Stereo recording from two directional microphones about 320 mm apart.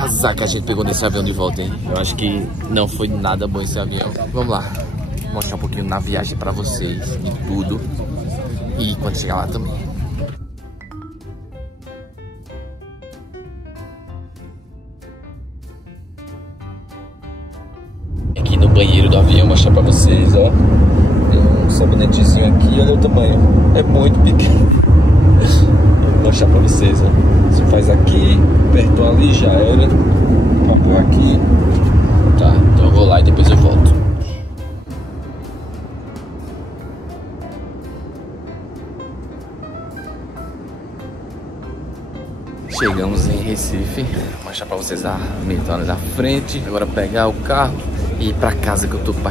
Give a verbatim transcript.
Azar que a gente pegou nesse avião de volta, hein? Eu acho que não foi nada bom esse avião. Vamos lá, vou mostrar um pouquinho na viagem pra vocês, de tudo. E quando chegar lá também. Aqui no banheiro do avião, mostrar pra vocês, ó. Tem um sabonetezinho aqui, olha o tamanho. É muito pequeno. Vou mostrar pra vocês, ó. Você faz aqui, apertou ali, já era. Pra pôr aqui. Tá, então eu vou lá e depois eu volto. Chegamos em Recife. Vou mostrar pra vocês a metrô à frente. Agora pegar o carro e ir pra casa que eu tô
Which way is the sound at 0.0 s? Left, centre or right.
Centre.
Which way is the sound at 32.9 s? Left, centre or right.
Centre.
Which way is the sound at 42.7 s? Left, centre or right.
Centre.